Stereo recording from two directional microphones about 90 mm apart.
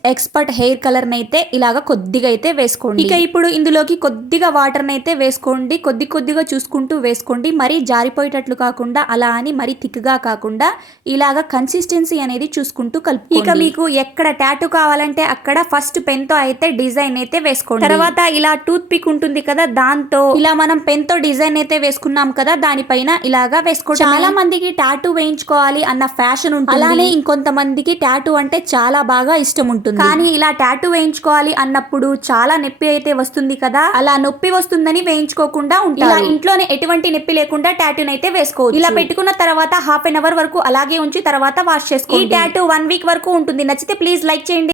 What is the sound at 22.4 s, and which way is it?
A woman's voice, 45° right (ahead or behind).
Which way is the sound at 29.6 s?
35° right (ahead or behind).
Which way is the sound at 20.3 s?
45° right (ahead or behind).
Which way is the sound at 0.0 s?
50° right (ahead or behind).